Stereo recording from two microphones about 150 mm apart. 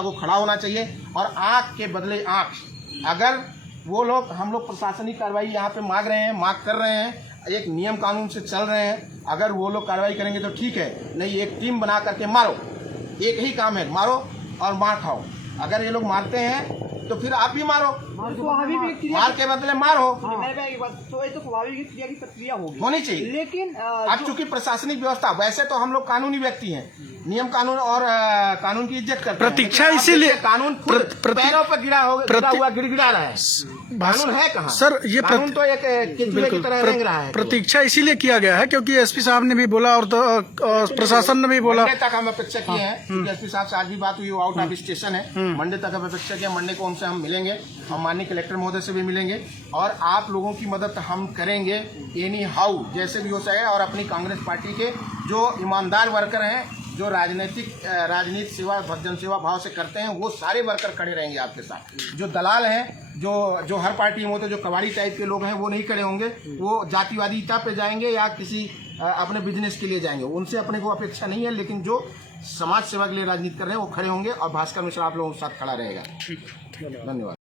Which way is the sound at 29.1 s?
5° right (ahead or behind).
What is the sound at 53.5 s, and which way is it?
A man's voice, 30° right (ahead or behind).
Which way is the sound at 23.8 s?
45° left (ahead or behind).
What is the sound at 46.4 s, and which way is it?
A man's voice, 30° right (ahead or behind).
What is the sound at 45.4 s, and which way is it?
Speech, 15° right (ahead or behind).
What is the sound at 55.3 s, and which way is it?
A man's voice, 35° right (ahead or behind).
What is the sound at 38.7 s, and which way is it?
Speech, 15° right (ahead or behind).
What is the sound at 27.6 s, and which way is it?
Speech, 20° right (ahead or behind).